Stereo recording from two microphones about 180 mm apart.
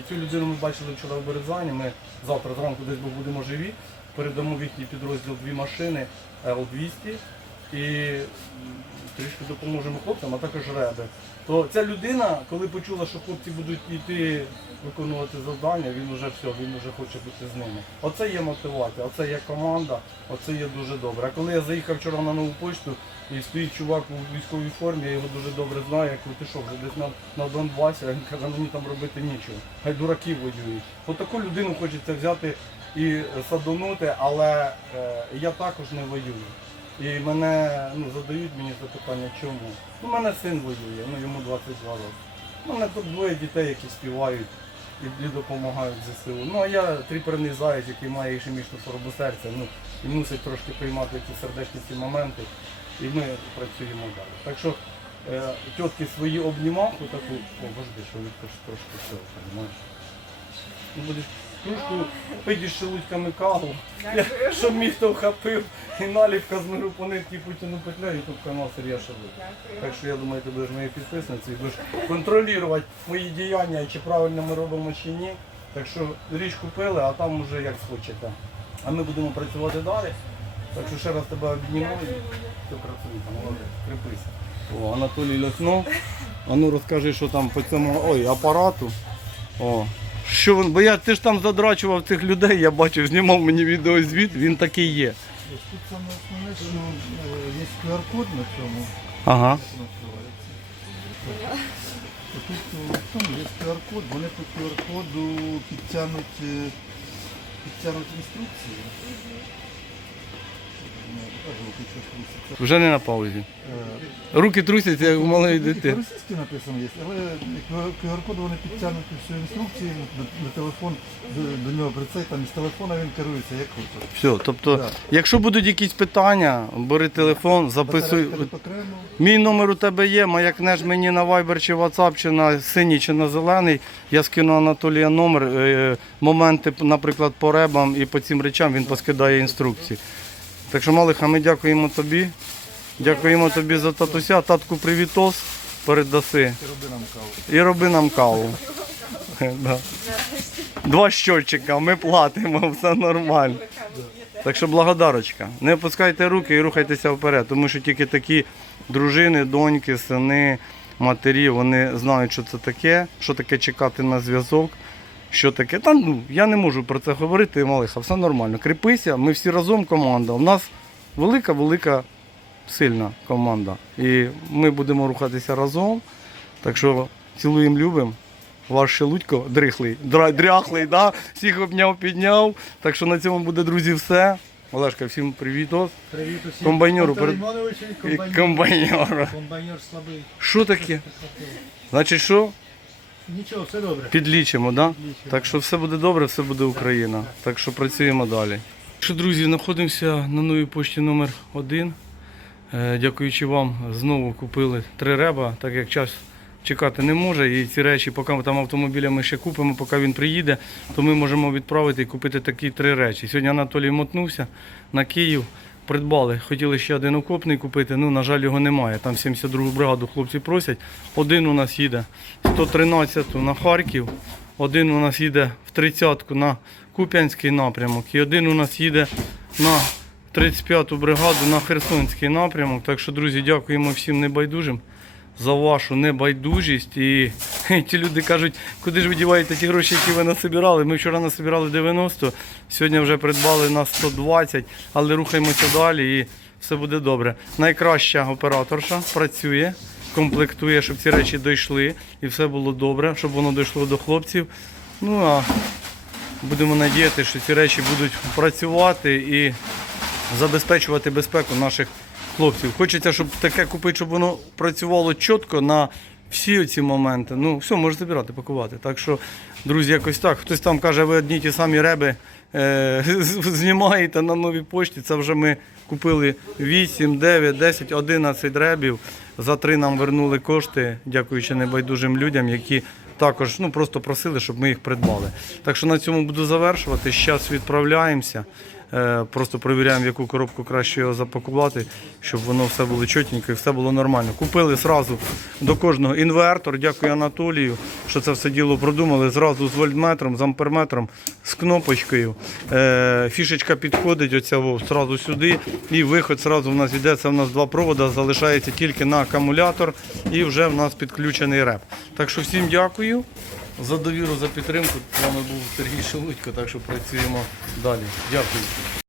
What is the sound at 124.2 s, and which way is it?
A man's voice, 20° right (ahead or behind).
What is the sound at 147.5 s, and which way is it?
Speech, 15° right (ahead or behind).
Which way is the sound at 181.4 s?
5° right (ahead or behind).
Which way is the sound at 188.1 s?
15° right (ahead or behind).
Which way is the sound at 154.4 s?
10° right (ahead or behind).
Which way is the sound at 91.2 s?
5° right (ahead or behind).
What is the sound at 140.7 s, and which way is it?
Speech, 15° right (ahead or behind).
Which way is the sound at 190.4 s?
15° right (ahead or behind).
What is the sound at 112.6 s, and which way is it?
Speech, 5° right (ahead or behind).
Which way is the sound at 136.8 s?
30° right (ahead or behind).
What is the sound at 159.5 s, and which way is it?
Speech, 15° right (ahead or behind).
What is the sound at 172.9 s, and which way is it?
Speech, 5° right (ahead or behind).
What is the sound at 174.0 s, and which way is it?
Speech, 20° right (ahead or behind).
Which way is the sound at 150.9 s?
15° right (ahead or behind).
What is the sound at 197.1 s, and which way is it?
Speech, 5° right (ahead or behind).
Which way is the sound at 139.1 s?
30° right (ahead or behind).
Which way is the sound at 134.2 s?
30° right (ahead or behind).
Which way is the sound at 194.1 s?
20° right (ahead or behind).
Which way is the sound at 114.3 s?
Centre (ahead or behind).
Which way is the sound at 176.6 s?
20° right (ahead or behind).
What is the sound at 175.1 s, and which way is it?
Speech, centre (ahead or behind).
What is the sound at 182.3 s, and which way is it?
Speech, 5° right (ahead or behind).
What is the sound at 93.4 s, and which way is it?
Speech, 5° left (ahead or behind).